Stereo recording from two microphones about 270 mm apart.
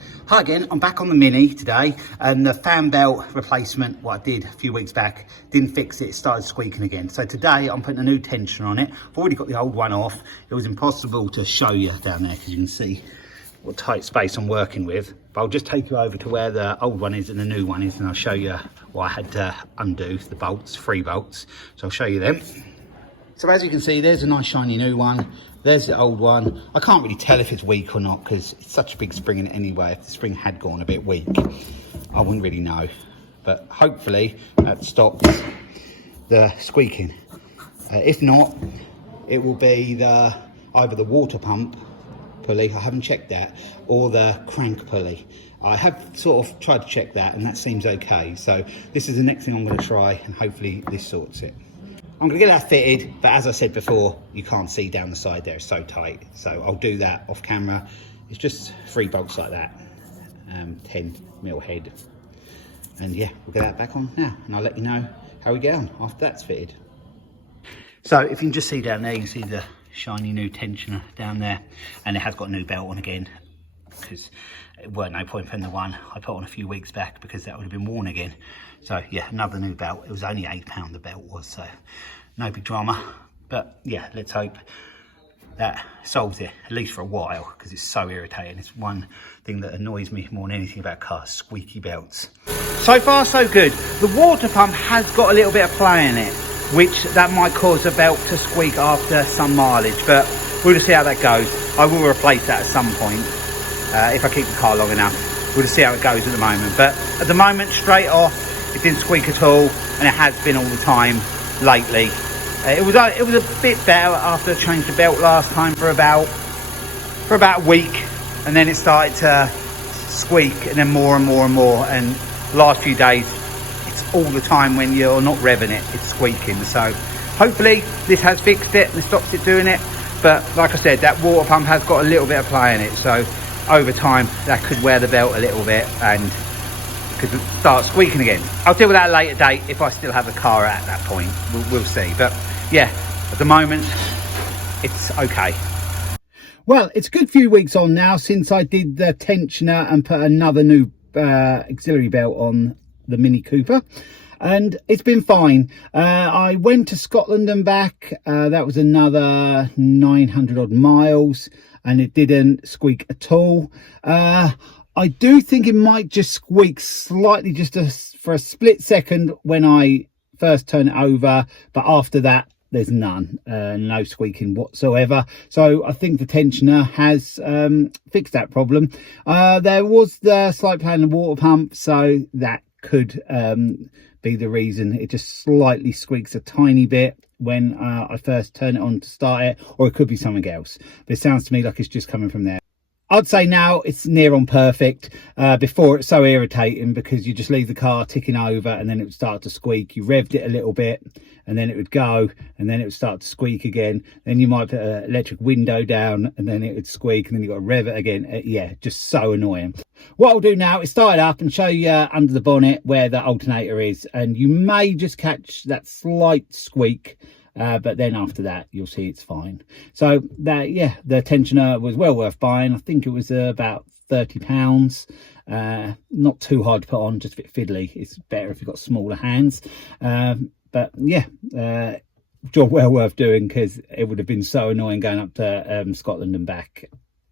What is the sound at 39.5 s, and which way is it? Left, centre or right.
Speech, left.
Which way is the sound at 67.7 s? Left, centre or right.
Centre.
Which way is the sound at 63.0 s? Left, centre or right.
Left.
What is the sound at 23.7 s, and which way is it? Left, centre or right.
Speech, centre.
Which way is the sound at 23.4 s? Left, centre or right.
Centre.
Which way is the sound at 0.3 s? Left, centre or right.
Centre.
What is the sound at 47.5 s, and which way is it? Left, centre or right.
Speech, left.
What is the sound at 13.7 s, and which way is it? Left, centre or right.
A man's voice, centre.